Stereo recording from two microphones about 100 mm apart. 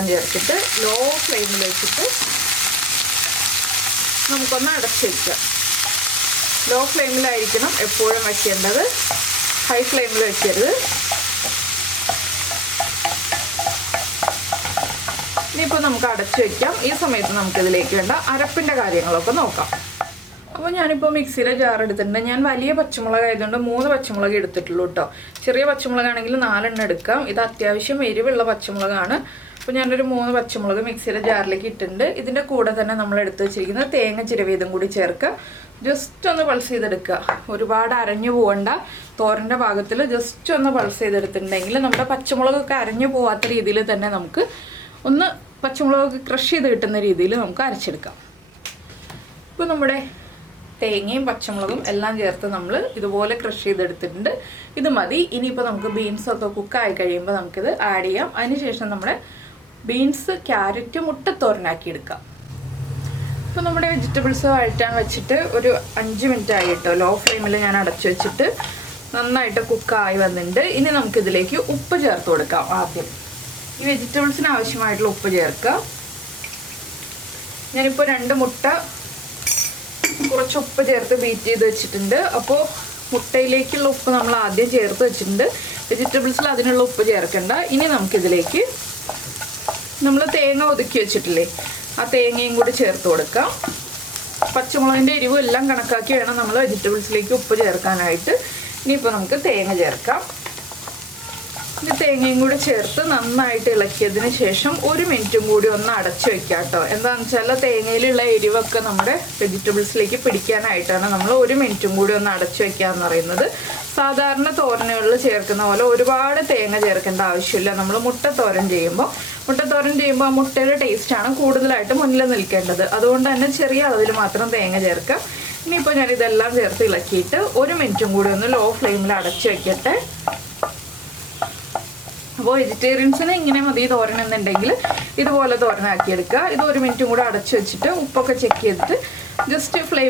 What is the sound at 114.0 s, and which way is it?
Speech, 30° right (ahead or behind).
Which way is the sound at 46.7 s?
35° right (ahead or behind).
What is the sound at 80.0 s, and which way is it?
Dishes, 5° right (ahead or behind).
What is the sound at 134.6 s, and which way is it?
Stir, 25° right (ahead or behind).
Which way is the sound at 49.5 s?
30° right (ahead or behind).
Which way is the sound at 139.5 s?
30° right (ahead or behind).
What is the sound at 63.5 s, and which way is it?
A woman's voice, 40° right (ahead or behind).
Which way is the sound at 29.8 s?
15° right (ahead or behind).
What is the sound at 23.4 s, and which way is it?
A woman's voice, 20° right (ahead or behind).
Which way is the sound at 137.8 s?
35° right (ahead or behind).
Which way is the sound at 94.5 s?
35° right (ahead or behind).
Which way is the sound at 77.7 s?
25° right (ahead or behind).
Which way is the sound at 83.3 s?
30° right (ahead or behind).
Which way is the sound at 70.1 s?
30° right (ahead or behind).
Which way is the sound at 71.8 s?
40° right (ahead or behind).